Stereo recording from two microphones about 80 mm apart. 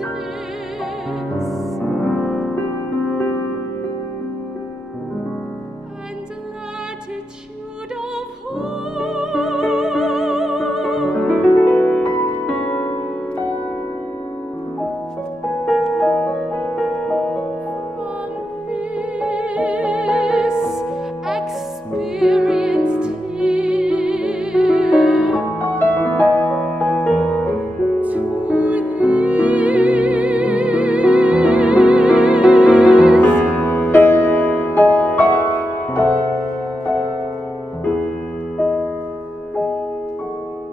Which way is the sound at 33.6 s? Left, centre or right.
Centre.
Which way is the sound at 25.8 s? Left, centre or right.
Left.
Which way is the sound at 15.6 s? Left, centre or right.
Centre.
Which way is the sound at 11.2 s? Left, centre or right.
Centre.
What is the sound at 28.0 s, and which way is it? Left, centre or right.
Music, centre.